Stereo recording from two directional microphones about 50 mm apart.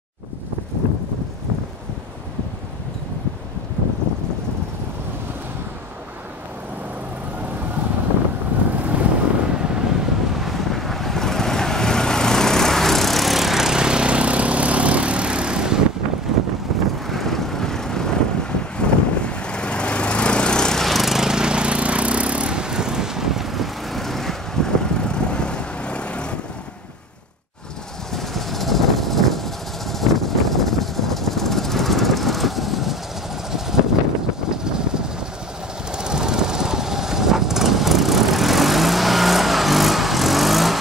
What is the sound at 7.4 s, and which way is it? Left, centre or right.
Vehicle, right.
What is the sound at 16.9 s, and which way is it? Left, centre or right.
Vehicle, centre.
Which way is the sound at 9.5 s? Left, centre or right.
Centre.